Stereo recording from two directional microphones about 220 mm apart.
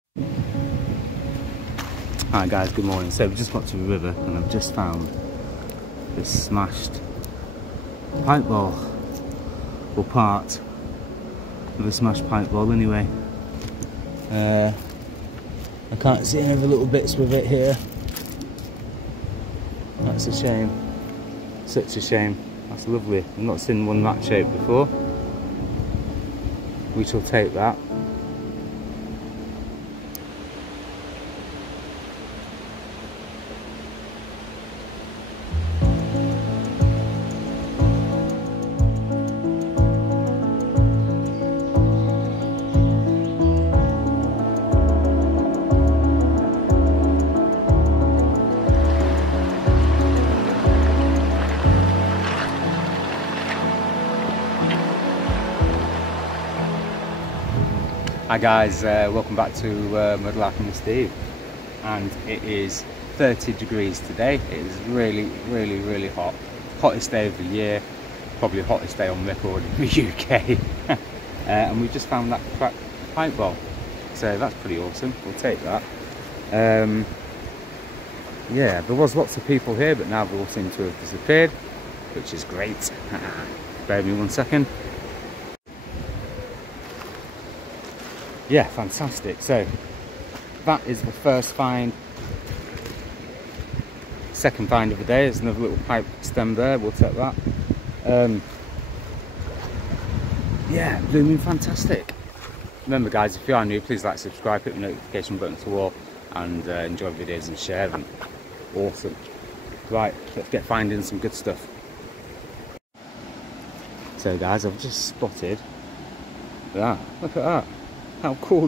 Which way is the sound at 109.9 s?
10° right (ahead or behind).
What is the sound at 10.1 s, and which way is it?
Speech, 5° right (ahead or behind).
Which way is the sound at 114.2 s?
20° right (ahead or behind).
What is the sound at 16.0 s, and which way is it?
Speech, 20° right (ahead or behind).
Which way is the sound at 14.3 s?
20° right (ahead or behind).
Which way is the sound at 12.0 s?
5° right (ahead or behind).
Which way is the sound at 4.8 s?
10° right (ahead or behind).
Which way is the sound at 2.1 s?
10° right (ahead or behind).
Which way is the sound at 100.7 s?
10° right (ahead or behind).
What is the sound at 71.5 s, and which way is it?
Speech, 5° right (ahead or behind).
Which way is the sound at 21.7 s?
15° right (ahead or behind).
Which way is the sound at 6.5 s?
10° right (ahead or behind).